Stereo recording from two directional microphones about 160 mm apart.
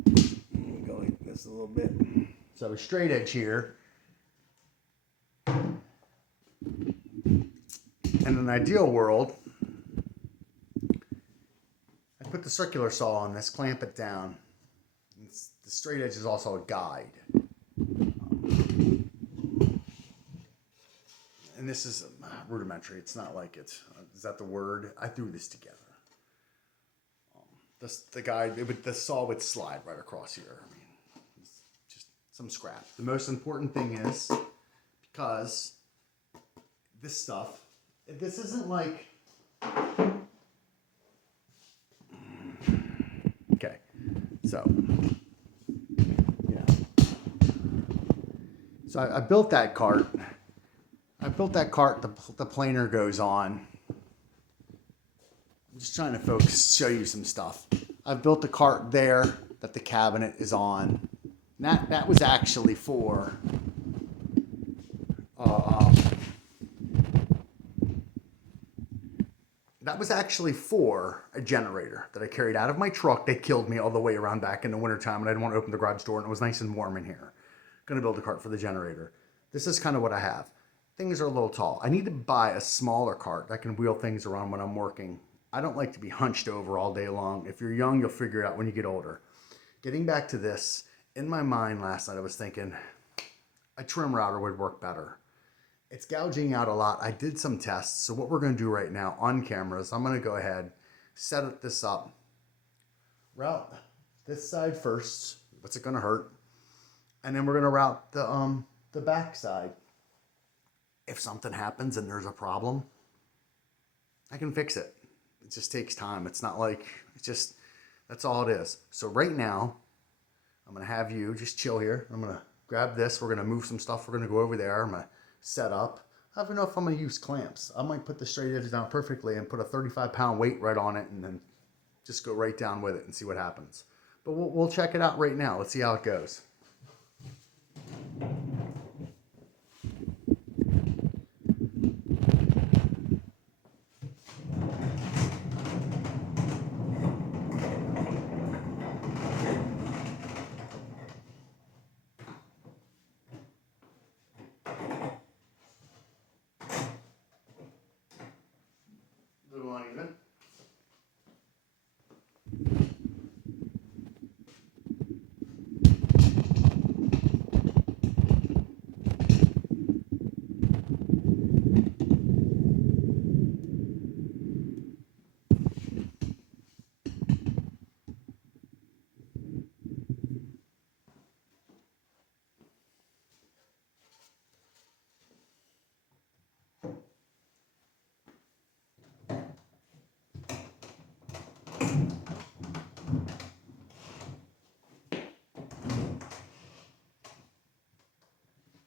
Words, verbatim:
Go like this a little bit. So a straight edge here. In an ideal world, I put the circular saw on this, clamp it down. It's, the straight edge is also a guide. And this is rudimentary. It's not like it's, is that the word? I threw this together. Um, this, the guide, it would, the saw would slide right across here. I mean, it's just some scrap. The most important thing is, because this stuff, this isn't like, okay, so, yeah. So I, I built that cart. I built that cart, the, the planer goes on. I'm just trying to focus, show you some stuff. I've built the cart there that the cabinet is on. And that, that was actually for, uh, um, that was actually for a generator that I carried out of my truck that killed me all the way around back in the wintertime, and I didn't want to open the garage door, and it was nice and warm in here. Gonna build a cart for the generator. This is kind of what I have. Things are a little tall. I need to buy a smaller cart that can wheel things around when I'm working. I don't like to be hunched over all day long. If you're young, you'll figure it out when you get older. Getting back to this, in my mind last night I was thinking a trim router would work better. It's gouging out a lot. I did some tests. So what we're going to do right now on camera is I'm going to go ahead, set this up, route this side first. What's it going to hurt? And then we're going to route the, um, the back side. If something happens and there's a problem, I can fix it. It just takes time. It's not like, it's just, that's all it is. So right now, I'm going to have you just chill here. I'm going to grab this. We're going to move some stuff. We're going to go over there. I'm going to set up. I don't know if I'm going to use clamps. I might put the straight edge down perfectly and put a thirty-five pound weight right on it and then just go right down with it and see what happens. But we'll, we'll check it out right now. Let's see how it goes.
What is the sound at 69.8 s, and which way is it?
Speech, 15° left (ahead or behind).